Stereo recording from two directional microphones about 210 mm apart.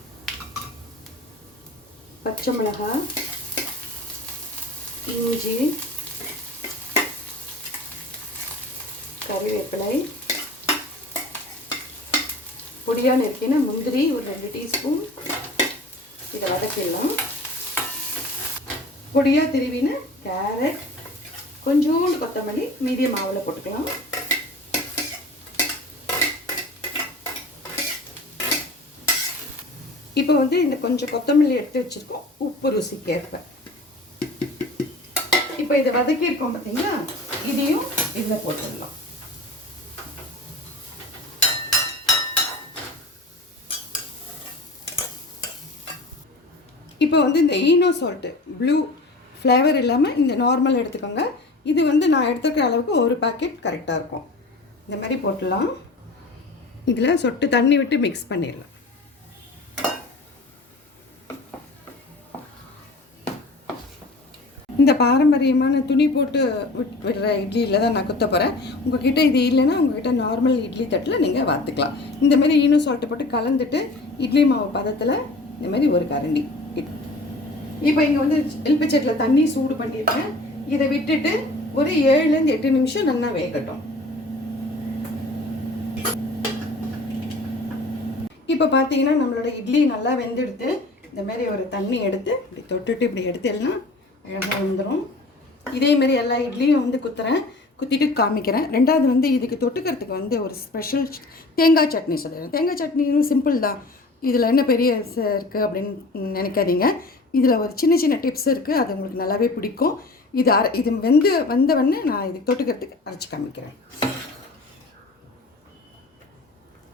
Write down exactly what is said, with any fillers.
பச்சை மிளகாய், இஞ்சி, கறிவேப்பிலை, பொடியாக நறுக்கின முந்திரி ஒரு ரெண்டு டீஸ்பூன். இதை வதக்கிடலாம். பொடியாக திருவின கேரட், கொஞ்சோண்டு கொத்தமல்லி மீடியம் மாவில் போட்டுக்கலாம். இப்போ வந்து இந்த கொஞ்சம் கொத்தமல்லி எடுத்து வச்சுருக்கோம், உப்பு ருசிக்கு ஏற்ப. இப்போ இதை வதக்கியிருக்கோம் பார்த்தீங்களா, இதையும் இதில் போட்டுடலாம். இப்போ வந்து இந்த ஈனோ சால்ட்டு ப்ளூ ஃப்ளேவர் இல்லாமல் இந்த நார்மல் எடுத்துக்கோங்க. இது வந்து நான் எடுத்துக்கிற அளவுக்கு ஒரு பேக்கெட் கரெக்டாக இருக்கும். இந்த மாதிரி போட்டுடலாம். இதில் சொட்டு தண்ணி விட்டு மிக்ஸ் பண்ணிடலாம். இந்த பாரம்பரியமான துணி போட்டு விடுற இட்லியில் தான் நான் குத்த போகிறேன். உங்கள்கிட்ட இது இல்லைன்னா உங்கள்கிட்ட நார்மல் இட்லி தட்டில் நீங்கள் வாத்துக்கலாம். இந்த மாதிரி ஈனோ சால்ட்டு போட்டு கலந்துட்டு இட்லி மாவு பதத்தில் இந்த மாதிரி ஒரு கரண்டி. இப்போ இங்கே வந்து எலுமிச்சையில் தண்ணி சூடு பண்ணியிருக்கேன். இதை விட்டுட்டு ஒரு ஏழுலேருந்து எட்டு நிமிஷம் நல்லா வேகட்டும். இப்போ பார்த்தீங்கன்னா நம்மளோட இட்லி நல்லா வெந்தெடுத்து இந்த மாதிரி ஒரு தண்ணி எடுத்து இப்படி தொட்டுட்டு இப்படி எடுத்துடலாம், அழகாக வந்துடும். இதேமாரி எல்லா இட்லியும் வந்து குத்துறேன், குத்திட்டு காமிக்கிறேன். ரெண்டாவது வந்து இதுக்கு தொட்டுக்கிறதுக்கு வந்து ஒரு ஸ்பெஷல் தேங்காய் சட்னி சொல்லிடுறேன். தேங்காய் சட்னியும் சிம்பிள் தான், இதில் என்ன பெரிய இருக்குது அப்படின்னு நினைக்காதீங்க. இதில் ஒரு சின்ன சின்ன டிப்ஸ் இருக்குது, அது உங்களுக்கு நல்லாவே பிடிக்கும். இது அரை இது வெந்து வந்தவொடனே நான் இதுக்கு தொட்டுக்கிறதுக்கு அரைச்சி காமிக்கிறேன்.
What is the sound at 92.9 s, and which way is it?
A woman's voice, 55° left (ahead or behind).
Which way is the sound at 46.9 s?
55° left (ahead or behind).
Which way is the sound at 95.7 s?
55° left (ahead or behind).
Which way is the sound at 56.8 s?
55° left (ahead or behind).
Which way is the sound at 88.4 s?
55° left (ahead or behind).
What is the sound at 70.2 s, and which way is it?
A woman's voice, 55° left (ahead or behind).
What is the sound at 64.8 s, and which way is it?
Speech, 50° left (ahead or behind).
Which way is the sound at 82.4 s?
55° left (ahead or behind).